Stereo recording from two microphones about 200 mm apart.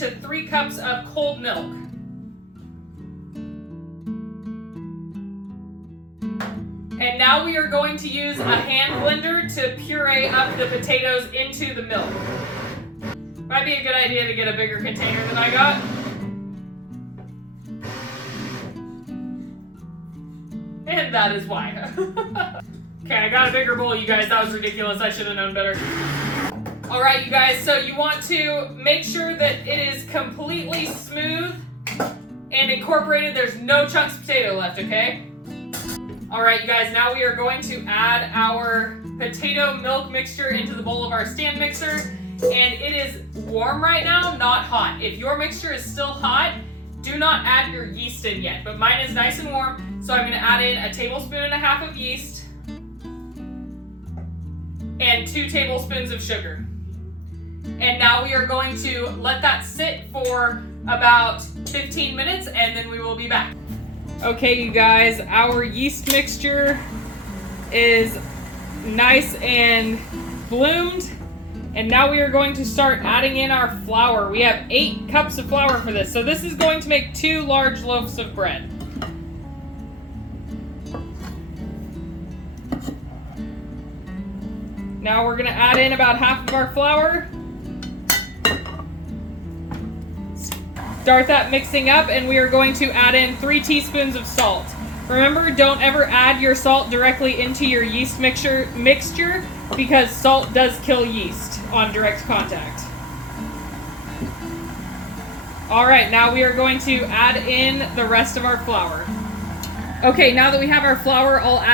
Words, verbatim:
to three cups of cold milk. And now we are going to use a hand blender to puree up the potatoes into the milk. Might be a good idea to get a bigger container than I got. And that is why. Okay, I got a bigger bowl, you guys. That was ridiculous. I should have known better. Alright, you guys, so you want to make sure that it is completely smooth and incorporated. There's no chunks of potato left, okay? Alright, you guys, now we are going to add our potato milk mixture into the bowl of our stand mixer. And it is warm right now, not hot. If your mixture is still hot, do not add your yeast in yet. But mine is nice and warm, so I'm going to add in a tablespoon and a half of yeast and two tablespoons of sugar. And now we are going to let that sit for about fifteen minutes, and then we will be back. Okay, you guys, our yeast mixture is nice and bloomed. And now we are going to start adding in our flour. We have eight cups of flour for this. So this is going to make two large loaves of bread. Now we're gonna add in about half of our flour. Start that mixing up, and we are going to add in three teaspoons of salt. Remember, don't ever add your salt directly into your yeast mixture, mixture because salt does kill yeast on direct contact. All right, now we are going to add in the rest of our flour. Okay, now that we have our flour all added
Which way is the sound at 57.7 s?
Centre (ahead or behind).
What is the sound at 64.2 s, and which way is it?
A woman's voice, 35° left (ahead or behind).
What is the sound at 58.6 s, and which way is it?
A woman's voice, 10° left (ahead or behind).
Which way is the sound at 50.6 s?
10° left (ahead or behind).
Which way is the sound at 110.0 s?
50° left (ahead or behind).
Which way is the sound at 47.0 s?
10° left (ahead or behind).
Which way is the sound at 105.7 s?
35° left (ahead or behind).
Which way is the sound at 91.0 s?
35° left (ahead or behind).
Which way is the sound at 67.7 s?
35° left (ahead or behind).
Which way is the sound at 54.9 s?
10° left (ahead or behind).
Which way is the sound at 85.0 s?
40° left (ahead or behind).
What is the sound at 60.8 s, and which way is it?
A woman's voice, 10° left (ahead or behind).